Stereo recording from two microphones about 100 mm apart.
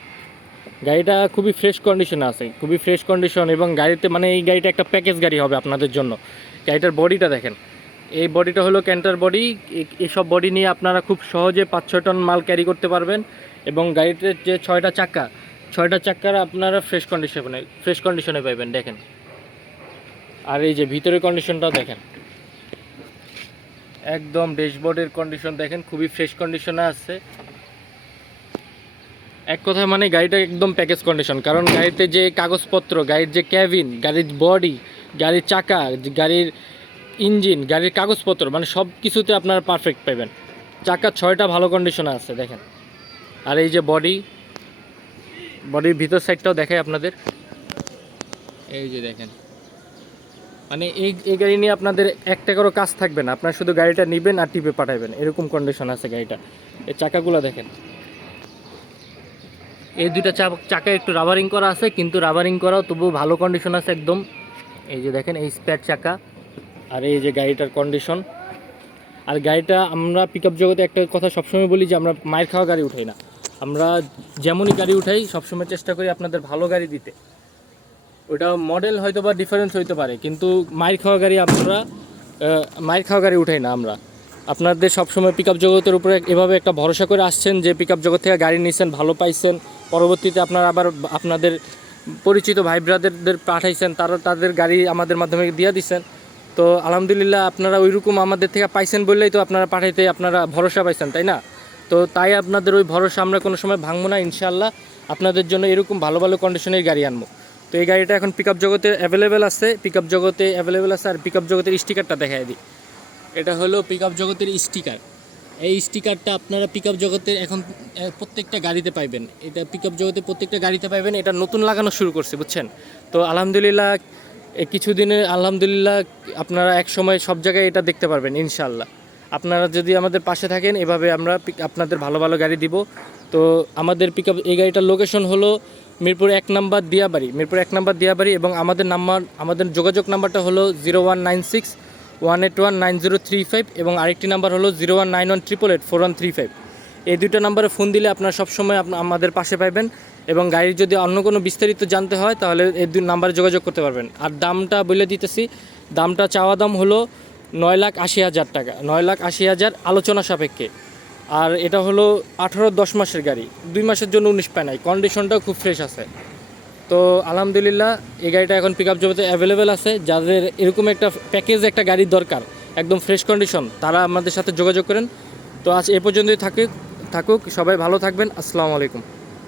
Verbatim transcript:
গাড়িটা খুবই ফ্রেশ কন্ডিশনে আছে, খুবই ফ্রেশ কন্ডিশন। এবং গাড়িতে মানে এই গাড়িটা একটা প্যাকেজ গাড়ি হবে আপনাদের জন্য। গাড়িটার বডিটা দেখেন, এই বডিটা হলো ক্যান্টার বডি। এইসব বডি নিয়ে আপনারা খুব সহজে পাঁচ ছয় টন মাল ক্যারি করতে পারবেন। এবং গাড়িতে যে ছয়টা চাক্কা, ছয়টা চাক্কার আপনারা ফ্রেশ কন্ডিশনে ফ্রেশ কন্ডিশনে পাবেন দেখেন। আর এই যে ভিতরের কন্ডিশনটাও দেখেন, একদম ড্যাশবোর্ডের কন্ডিশন দেখেন, খুবই ফ্রেশ কন্ডিশনে আছে। এক কথায় মানে গাড়িটা একদম প্যাকেজ কন্ডিশন। কারণ গাড়িতে যে কাগজপত্র, গাড়ির যে ক্যাবিন, গাড়ির বডি, গাড়ির চাকা, গাড়ির ইঞ্জিন, গাড়ির কাগজপত্র মানে সব কিছুতে আপনারা পারফেক্ট পাবেন। চাকা ছয়টা ভালো কন্ডিশনে আছে দেখেন। আর এই যে বডি, বডির ভিতর সাইডটাও দেখাই আপনাদের, এই যে দেখেন। মানে এই এই গাড়ি নিয়ে আপনাদের এক টাকারও কাজ থাকবে না, আপনারা শুধু গাড়িটা নেবেন আর টিপে পাঠাবেন, এরকম কন্ডিশন আছে গাড়িটা। এই চাকাগুলো দেখেন, এই দুইটা চাকা একটু রাবারিং করা আছে, কিন্তু রাবারিং করাও তবুও ভালো কন্ডিশন আছে একদম। এই যে দেখেন এই স্পেয়ার চাকা। আর এই যে গাড়িটার কন্ডিশন। আর গাড়িটা আমরা পিকআপ জগতে একটা কথা সবসময় বলি যে আমরা মায়ের খাওয়া গাড়ি উঠাই না, আমরা যেমনই গাড়ি উঠাই সবসময় চেষ্টা করি আপনাদের ভালো গাড়ি দিতে। ওটা মডেল হয়তো বা ডিফারেন্স হইতে পারে, কিন্তু মায়ের খাওয়া গাড়ি আমরা মায়ের খাওয়া গাড়ি উঠাই না। আমরা আপনাদের সবসময় পিকআপ জগতের উপরে এভাবে একটা ভরসা করে আসছেন যে পিকআপ জগৎ থেকে গাড়ি নিয়েছেন, ভালো পাইছেন, পরবর্তীতে আপনারা আবার আপনাদের পরিচিত ভাই ব্রাদারদের পাঠাইছেন, তারা তাদের গাড়ি আমাদের মাধ্যমে দিয়ে দিচ্ছেন। তো আলহামদুলিল্লাহ আপনারা ওইরকম আমাদের থেকে পাইছেন বললেই তো আপনারা পাঠাইতে আপনারা ভরসা পাইছেন, তাই না? তো তাই আপনাদের ওই ভরসা আমরা কোনো সময় ভাঙবো না, ইনশাআল্লাহ আপনাদের জন্য এরকম ভালো ভালো কন্ডিশনের গাড়ি আনবো। তো এই গাড়িটা এখন পিকআপ জগতে অ্যাভেলেবেল আছে, পিকআপ জগতে অ্যাভেলেবেল আছে। আর পিকআপ জগতের স্টিকারটা দেখাই দিই, এটা হলো পিকআপ জগতের স্টিকার। এই স্টিকারটা আপনারা পিকআপ জগতের এখন প্রত্যেকটা গাড়িতে পাইবেন, এটা পিকআপ জগতে প্রত্যেকটা গাড়িতে পাইবেন। এটা নতুন লাগানো শুরু করছে বুঝছেন। তো আলহামদুলিল্লাহ কিছুদিনে আলহামদুলিল্লাহ আপনারা এক সময় সব জায়গায় এটা দেখতে পারবেন ইনশাআল্লাহ। আপনারা যদি আমাদের পাশে থাকেন এভাবে আমরা আপনাদের ভালো ভালো গাড়ি দিব। তো আমাদের পিকআপ এই গাড়িটার লোকেশন হলো মিরপুর এক নাম্বার দিয়াবাড়ি, মিরপুর এক নাম্বার দিয়াবাড়ি। এবং আমাদের নাম্বার আমাদের যোগাযোগ নাম্বারটা হলো zero one nine six one eight one nine zero three five এবং আরেকটি নাম্বার হলো zero one nine one triple eight four one three five. এই দুইটা নাম্বারে ফোন দিলে আপনারা সবসময় আমাদের পাশে পাইবেন। এবং গাড়ির যদি অন্য কোনো বিস্তারিত জানতে হয় তাহলে এই দুই নাম্বারে যোগাযোগ করতে পারবেন। আর দামটা বলে দিতেছি, দামটা চাওয়া দাম হলো নয় লাখ আশি হাজার টাকা, নয় লাখ আশি হাজার আলোচনা সাপেক্ষে। আর এটা হলো আঠারো দশ মাসের গাড়ি, দুই মাসের জন্য উনিশ পায় নাই, কন্ডিশনটাও খুব ফ্রেশ আছে। তো আলহামদুলিল্লাহ এই গাড়িটা এখন পিকআপ জগতে অ্যাভেলেবেল আছে। যাদের এরকম একটা প্যাকেজ একটা গাড়ির দরকার একদম ফ্রেশ কন্ডিশন, তারা আমাদের সাথে যোগাযোগ করেন। তো আজ এ পর্যন্তই থাকে থাকুক, সবাই ভালো থাকবেন। আসসালামু আলাইকুম।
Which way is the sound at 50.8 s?
90° right.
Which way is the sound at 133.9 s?
80° left.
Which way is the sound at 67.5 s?
90° left.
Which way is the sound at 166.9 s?
35° left (ahead or behind).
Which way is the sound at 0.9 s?
65° left (ahead or behind).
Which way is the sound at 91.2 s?
60° left (ahead or behind).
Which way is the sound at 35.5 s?
65° left (ahead or behind).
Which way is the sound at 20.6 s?
60° left (ahead or behind).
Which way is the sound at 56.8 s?
90° left.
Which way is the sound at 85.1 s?
60° left (ahead or behind).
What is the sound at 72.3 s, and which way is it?
Speech, 80° left.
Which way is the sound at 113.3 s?
30° right (ahead or behind).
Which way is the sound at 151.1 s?
70° left (ahead or behind).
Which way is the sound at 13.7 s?
80° left.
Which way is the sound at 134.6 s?
65° left (ahead or behind).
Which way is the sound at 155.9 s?
50° left (ahead or behind).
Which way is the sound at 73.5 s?
90° left.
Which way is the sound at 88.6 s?
55° left (ahead or behind).